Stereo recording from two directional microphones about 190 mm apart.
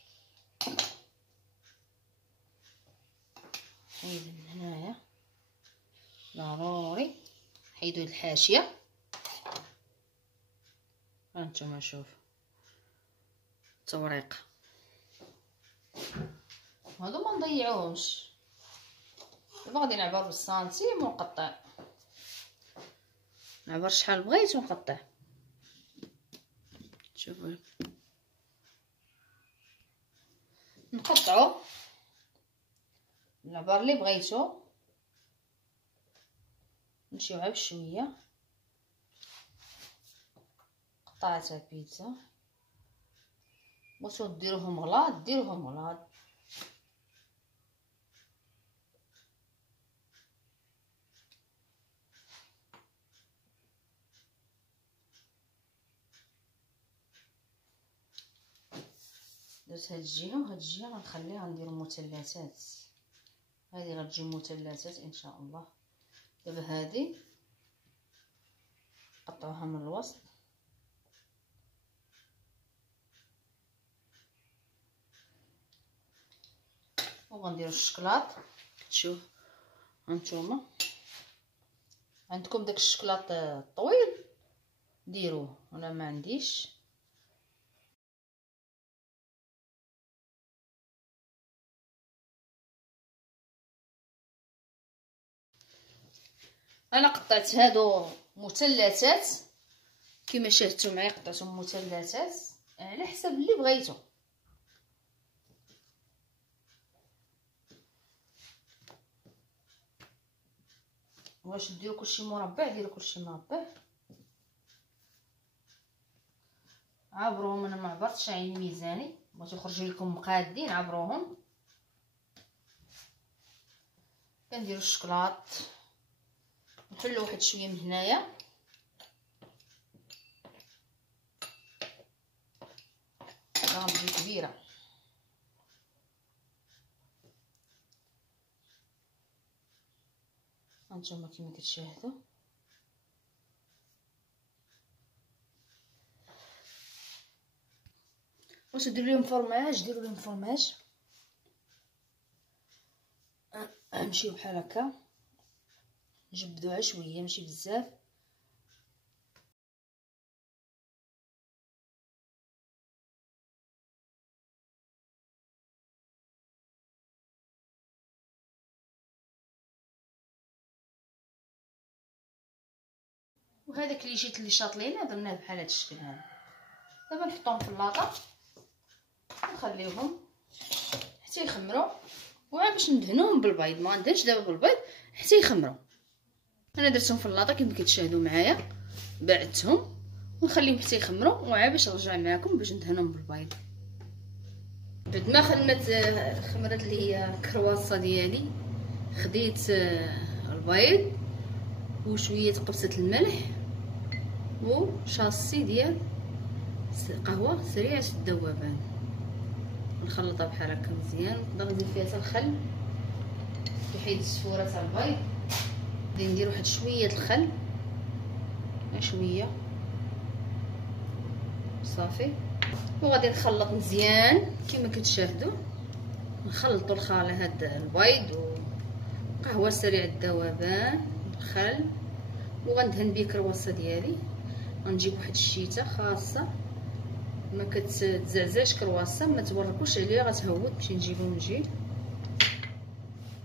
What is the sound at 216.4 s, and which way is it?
A woman's voice, 45° right (ahead or behind).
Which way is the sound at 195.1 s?
60° right (ahead or behind).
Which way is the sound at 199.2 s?
60° right (ahead or behind).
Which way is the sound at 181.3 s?
25° right (ahead or behind).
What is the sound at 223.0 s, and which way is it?
A woman's voice, 50° right (ahead or behind).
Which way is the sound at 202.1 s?
60° right (ahead or behind).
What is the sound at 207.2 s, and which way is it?
A woman's voice, 60° right (ahead or behind).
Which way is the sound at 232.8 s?
55° right (ahead or behind).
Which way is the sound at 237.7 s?
50° right (ahead or behind).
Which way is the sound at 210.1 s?
60° right (ahead or behind).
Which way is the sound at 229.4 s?
55° right (ahead or behind).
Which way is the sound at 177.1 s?
10° right (ahead or behind).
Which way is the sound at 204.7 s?
60° right (ahead or behind).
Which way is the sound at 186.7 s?
55° right (ahead or behind).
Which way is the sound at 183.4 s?
55° right (ahead or behind).